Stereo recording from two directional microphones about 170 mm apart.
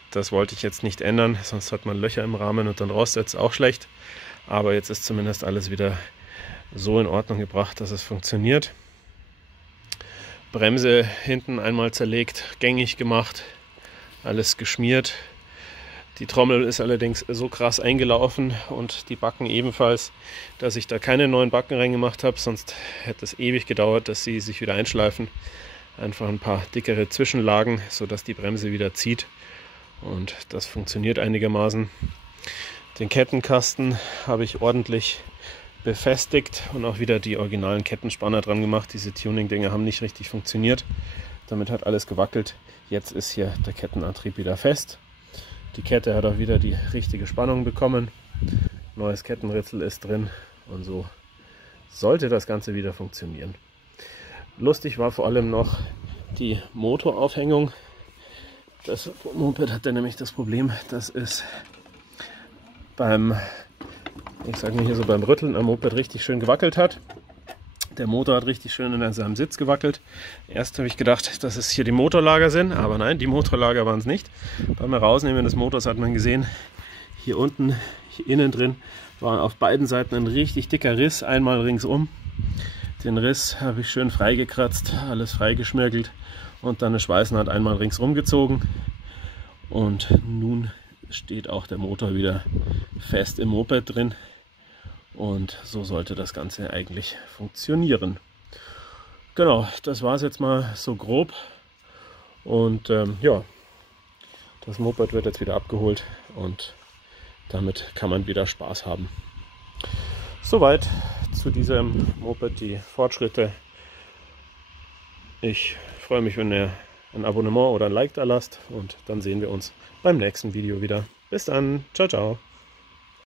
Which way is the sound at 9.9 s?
20° right (ahead or behind).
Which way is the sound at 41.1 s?
20° right (ahead or behind).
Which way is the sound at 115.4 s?
15° right (ahead or behind).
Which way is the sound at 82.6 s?
25° right (ahead or behind).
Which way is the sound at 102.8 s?
25° right (ahead or behind).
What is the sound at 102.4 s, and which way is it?
Speech, 25° right (ahead or behind).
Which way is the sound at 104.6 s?
20° right (ahead or behind).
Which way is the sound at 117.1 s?
20° right (ahead or behind).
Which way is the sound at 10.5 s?
5° right (ahead or behind).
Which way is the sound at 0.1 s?
Centre (ahead or behind).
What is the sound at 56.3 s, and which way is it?
Speech, 35° right (ahead or behind).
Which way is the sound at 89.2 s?
35° right (ahead or behind).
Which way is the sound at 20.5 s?
5° right (ahead or behind).